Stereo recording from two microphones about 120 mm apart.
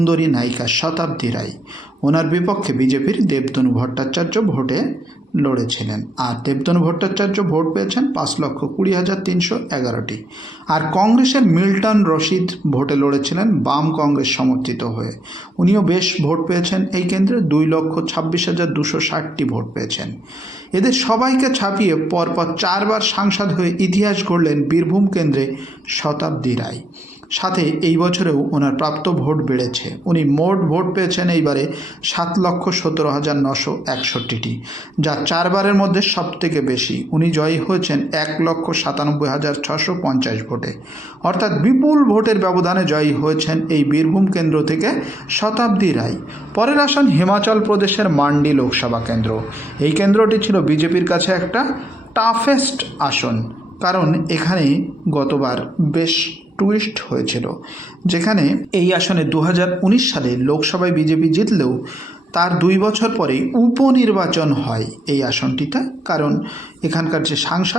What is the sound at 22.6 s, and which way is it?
A man's voice, 30° right (ahead or behind).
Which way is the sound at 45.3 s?
20° right (ahead or behind).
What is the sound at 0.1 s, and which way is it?
Speech, 35° right (ahead or behind).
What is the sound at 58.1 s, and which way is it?
Speech, 25° right (ahead or behind).